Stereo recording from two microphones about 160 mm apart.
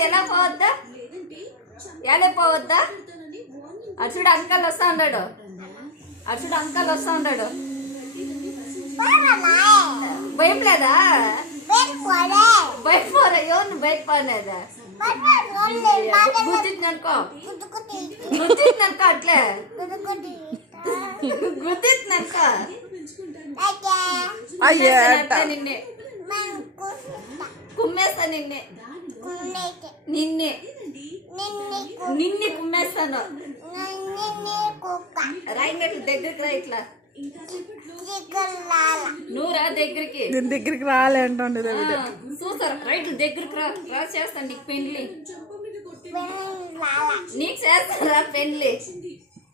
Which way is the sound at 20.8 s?
30° right (ahead or behind).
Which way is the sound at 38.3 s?
25° right (ahead or behind).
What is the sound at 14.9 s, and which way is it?
A child's voice, 20° right (ahead or behind).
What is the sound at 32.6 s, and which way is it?
A woman's voice, 30° left (ahead or behind).